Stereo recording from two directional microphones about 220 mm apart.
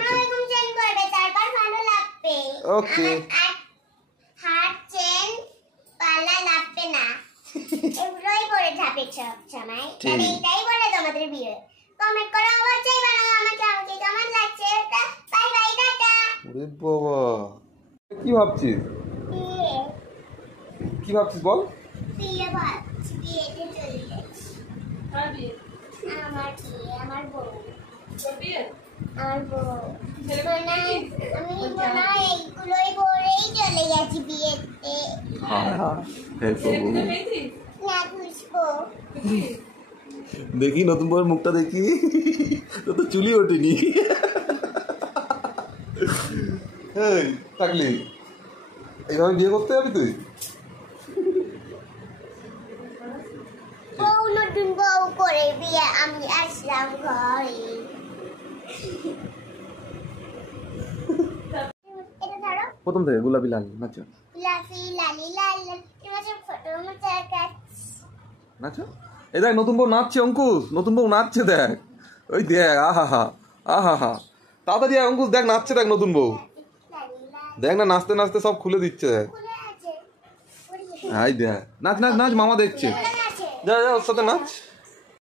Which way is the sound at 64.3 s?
15° left (ahead or behind).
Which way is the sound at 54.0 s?
25° left (ahead or behind).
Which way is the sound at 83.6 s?
5° left (ahead or behind).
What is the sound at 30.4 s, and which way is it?
A child's voice, 20° left (ahead or behind).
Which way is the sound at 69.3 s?
15° left (ahead or behind).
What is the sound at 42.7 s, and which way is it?
Speech, 20° left (ahead or behind).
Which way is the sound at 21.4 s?
10° left (ahead or behind).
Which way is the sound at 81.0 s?
15° left (ahead or behind).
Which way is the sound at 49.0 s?
15° left (ahead or behind).